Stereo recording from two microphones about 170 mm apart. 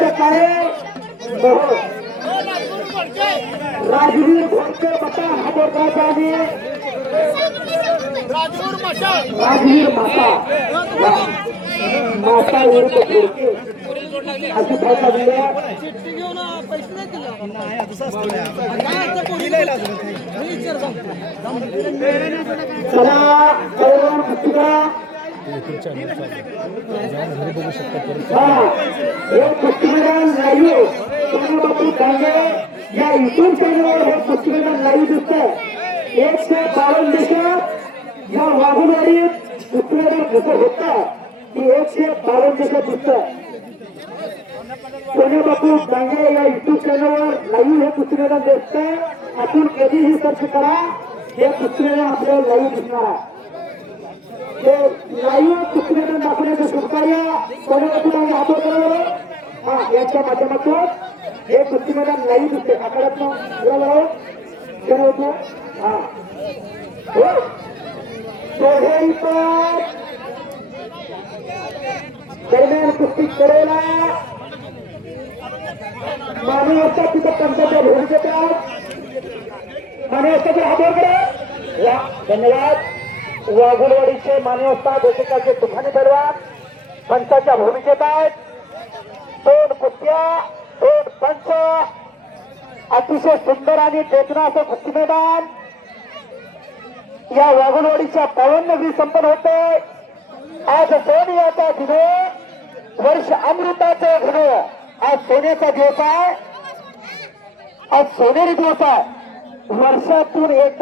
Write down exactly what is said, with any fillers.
राजवीर भोसले बता हबोरगावचे राजवीर माता राजवीर माता माता विरुद्ध भोसले अशी भाषा दिली चिठ्ठी घेऊन पैसे नाही दिले नाही आता सस्ते आता कोणी लिहिला मी विचार चला करून कुठला YouTube चॅनल चालू जाऊन घरी बघू शकता परत हां एक पुस्तकान लाईव्ह सोनूबापू कांगे या YouTube चॅनलवर हे पुस्तकान लाईव्ह दिसतंय एकशे बावन्न देशात या वाघुनवाडीत पुस्तकान कसं होतं की एकशे बावन्न देशात दिसतंय सोनूबापू कांगे या YouTube चॅनलवर लाईव्ह हे पुस्तकान दिसतंय आपण कधीही सर्च करा हे पुस्तकान आपल्याला लाईव्ह दिसणार आहे ते लाईव्ह पुस्तकांना दाखवण्याचं सहकार्य सोनूबापूंनी हातात केलं हा यांच्या माध्यमातून हे पुस्तकांना लाईव्ह दिसते आकड्यात बरोबर होतो हा दरम्यान कुस्ती करेला मानव असतात तिथं पंचायत भरून देतात मानव असतात हातवर करा धन्यवाद वाघुलवाडीचे मानव असतात एकेकाचे तुफानी पैलवान पंचाच्या भूमिकेत आहेत दोन कुस्त्या दोन पंच अतिशय सुंदर आणि चेतना असं कुस्ती मैदान या वाघुलवाडीच्या पावन नगरी संपन्न होते आज सोनियाचा दिवस वर्ष अमृताचा दिवस आज सोन्याचा दिवस आहे आज सोनेरी दिवस आहे वर्षातून एक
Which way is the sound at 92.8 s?
30° left (ahead or behind).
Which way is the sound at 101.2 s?
35° left (ahead or behind).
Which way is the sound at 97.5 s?
25° left (ahead or behind).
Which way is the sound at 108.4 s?
30° left (ahead or behind).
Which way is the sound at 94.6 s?
20° left (ahead or behind).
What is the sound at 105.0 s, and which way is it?
A man's voice, 90° left.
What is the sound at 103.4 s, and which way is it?
Speech, 70° left (ahead or behind).